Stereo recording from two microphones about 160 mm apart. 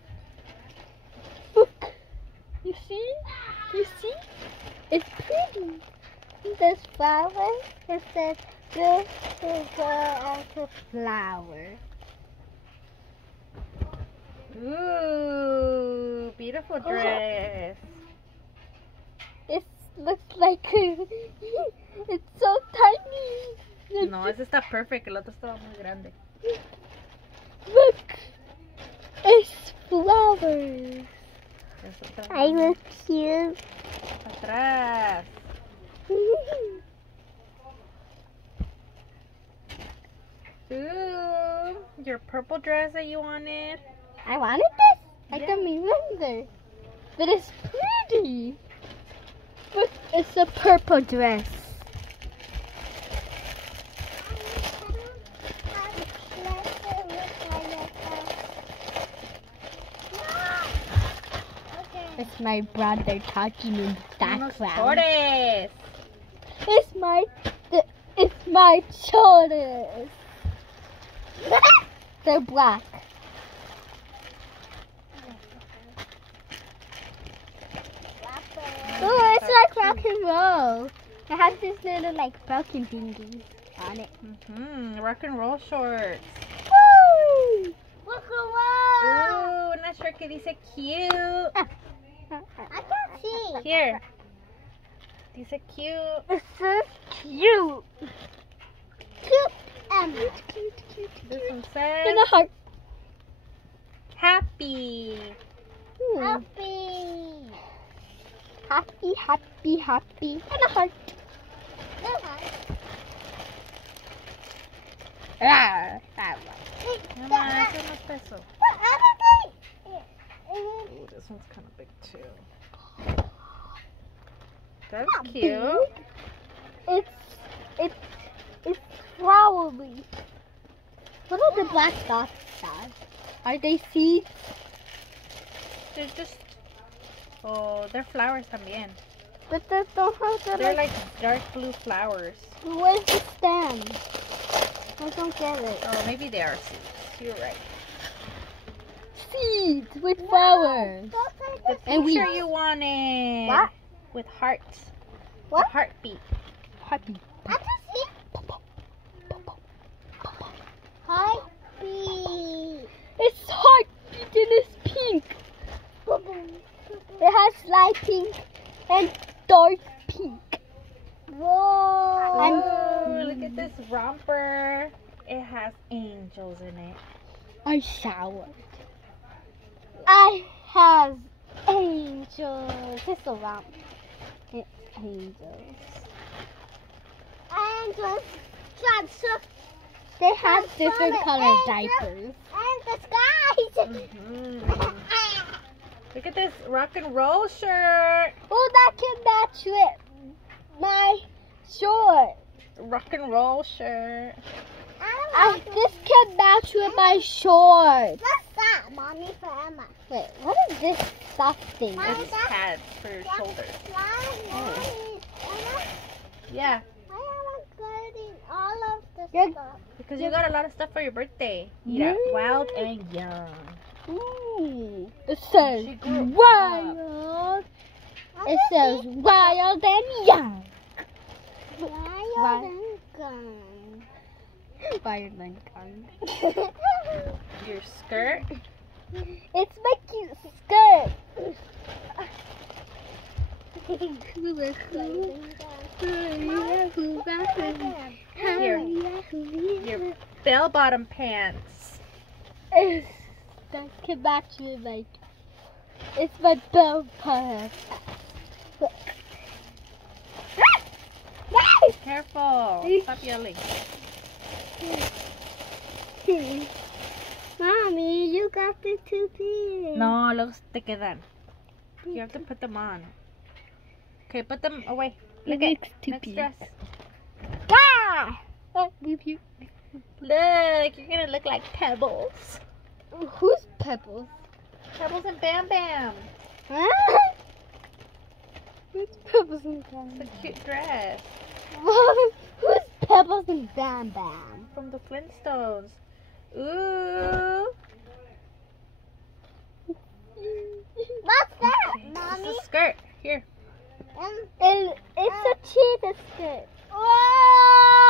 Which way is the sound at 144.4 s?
25° right (ahead or behind).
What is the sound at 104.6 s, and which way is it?
Speech, 10° right (ahead or behind).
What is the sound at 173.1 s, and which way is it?
Speech, 65° right (ahead or behind).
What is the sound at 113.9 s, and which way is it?
Vehicle, 60° right (ahead or behind).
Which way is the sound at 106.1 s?
25° right (ahead or behind).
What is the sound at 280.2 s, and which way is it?
A child's voice, 70° right (ahead or behind).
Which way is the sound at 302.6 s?
85° right.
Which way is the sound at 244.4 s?
60° right (ahead or behind).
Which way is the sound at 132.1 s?
30° right (ahead or behind).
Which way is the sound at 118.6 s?
40° right (ahead or behind).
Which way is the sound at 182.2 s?
20° right (ahead or behind).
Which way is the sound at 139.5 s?
15° right (ahead or behind).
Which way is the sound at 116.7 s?
50° right (ahead or behind).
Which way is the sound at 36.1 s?
20° right (ahead or behind).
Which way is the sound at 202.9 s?
70° right (ahead or behind).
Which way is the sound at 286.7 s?
20° right (ahead or behind).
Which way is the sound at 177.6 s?
25° right (ahead or behind).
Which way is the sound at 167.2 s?
20° right (ahead or behind).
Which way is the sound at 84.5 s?
75° right (ahead or behind).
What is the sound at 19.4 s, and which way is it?
A child's voice, 20° right (ahead or behind).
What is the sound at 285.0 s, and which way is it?
Speech, 55° right (ahead or behind).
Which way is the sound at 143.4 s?
20° right (ahead or behind).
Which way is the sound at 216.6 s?
65° right (ahead or behind).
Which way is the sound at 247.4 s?
5° left (ahead or behind).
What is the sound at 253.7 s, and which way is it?
Speech, 25° right (ahead or behind).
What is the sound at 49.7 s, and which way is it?
Speech, 30° right (ahead or behind).